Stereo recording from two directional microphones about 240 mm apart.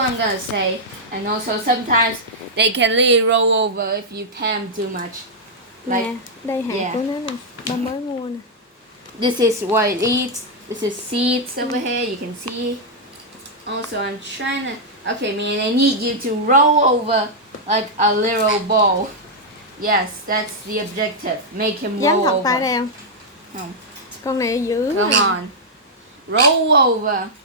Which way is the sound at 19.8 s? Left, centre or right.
Right.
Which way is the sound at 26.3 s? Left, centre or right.
Right.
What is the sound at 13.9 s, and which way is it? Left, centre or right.
A woman's voice, right.